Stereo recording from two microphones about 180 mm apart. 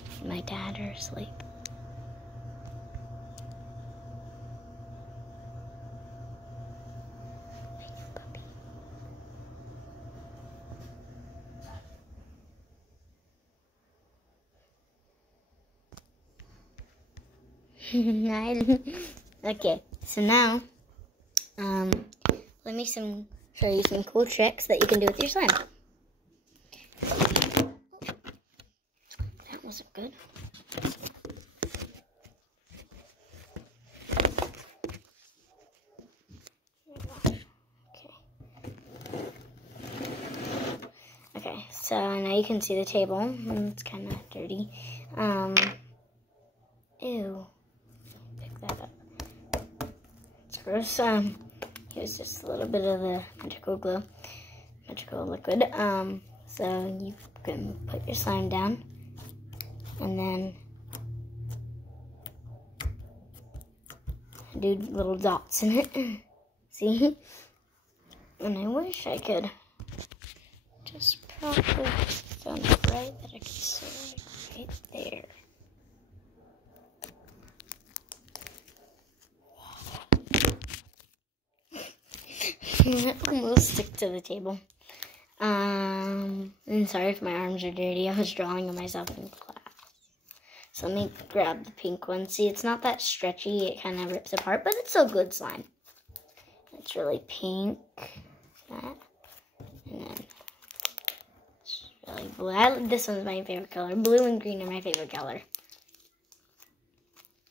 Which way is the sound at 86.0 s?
5° left (ahead or behind).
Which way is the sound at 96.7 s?
5° left (ahead or behind).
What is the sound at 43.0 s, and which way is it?
Speech, 10° left (ahead or behind).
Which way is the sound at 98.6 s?
5° left (ahead or behind).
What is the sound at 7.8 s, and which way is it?
Whispering, 15° left (ahead or behind).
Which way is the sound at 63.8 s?
15° left (ahead or behind).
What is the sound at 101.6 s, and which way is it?
Speech, 5° left (ahead or behind).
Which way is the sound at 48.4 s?
15° left (ahead or behind).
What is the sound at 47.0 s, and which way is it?
Speech, 10° left (ahead or behind).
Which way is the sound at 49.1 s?
5° right (ahead or behind).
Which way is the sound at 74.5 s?
15° left (ahead or behind).